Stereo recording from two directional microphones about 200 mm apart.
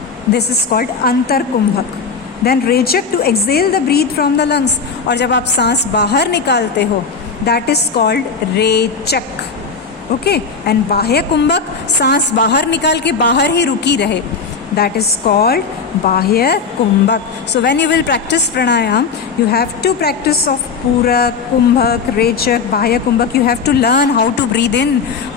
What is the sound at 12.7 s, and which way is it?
A woman's voice, 55° left (ahead or behind).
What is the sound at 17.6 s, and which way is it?
A woman's voice, 60° left (ahead or behind).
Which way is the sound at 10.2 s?
55° left (ahead or behind).